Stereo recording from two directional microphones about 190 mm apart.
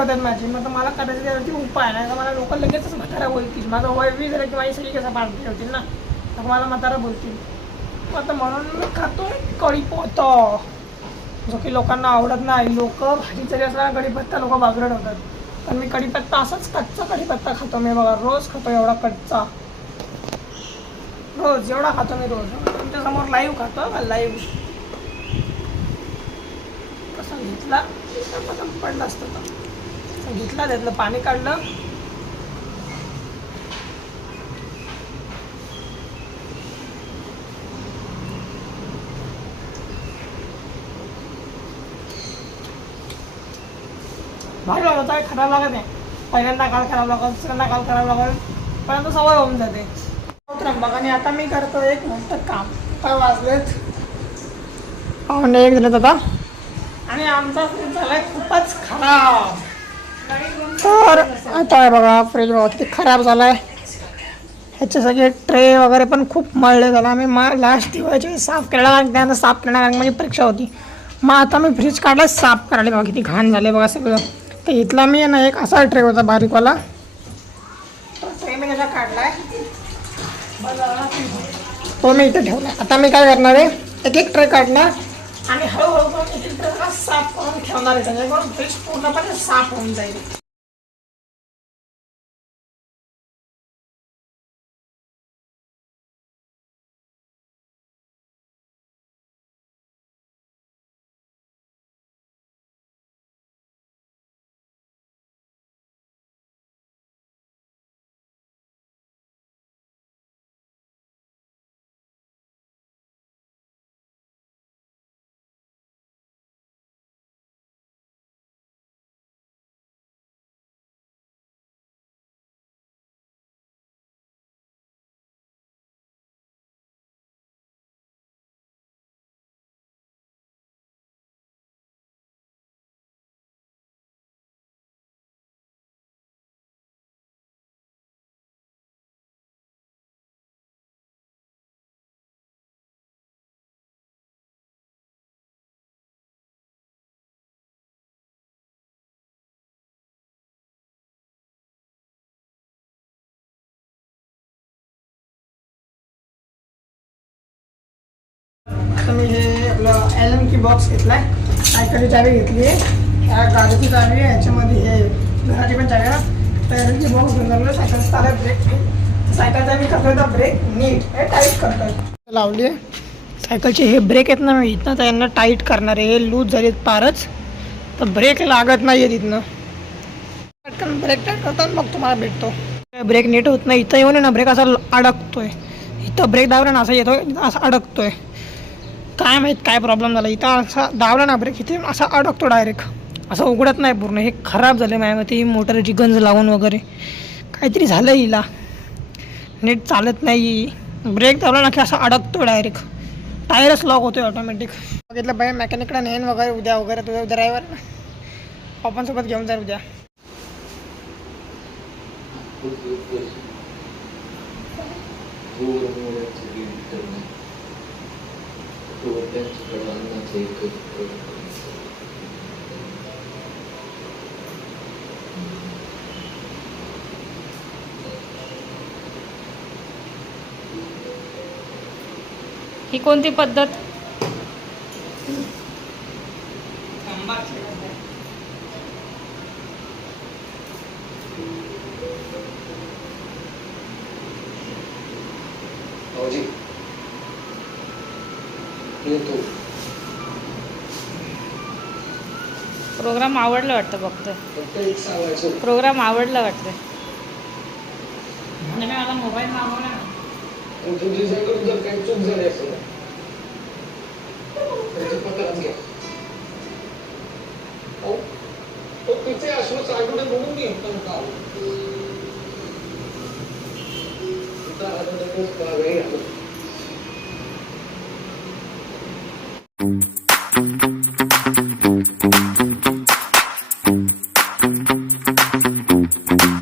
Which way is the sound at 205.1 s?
5° right (ahead or behind).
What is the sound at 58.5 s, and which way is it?
Speech, 5° right (ahead or behind).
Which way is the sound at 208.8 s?
5° right (ahead or behind).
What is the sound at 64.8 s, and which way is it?
A woman's voice, 10° left (ahead or behind).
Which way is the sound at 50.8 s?
5° right (ahead or behind).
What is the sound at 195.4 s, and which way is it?
Speech, 20° left (ahead or behind).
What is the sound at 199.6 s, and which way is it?
Speech, 10° left (ahead or behind).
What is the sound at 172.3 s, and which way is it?
A woman's voice, 10° left (ahead or behind).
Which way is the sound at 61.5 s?
5° left (ahead or behind).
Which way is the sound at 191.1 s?
Centre (ahead or behind).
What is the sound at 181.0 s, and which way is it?
A woman's voice, 5° right (ahead or behind).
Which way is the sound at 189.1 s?
5° left (ahead or behind).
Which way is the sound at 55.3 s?
5° right (ahead or behind).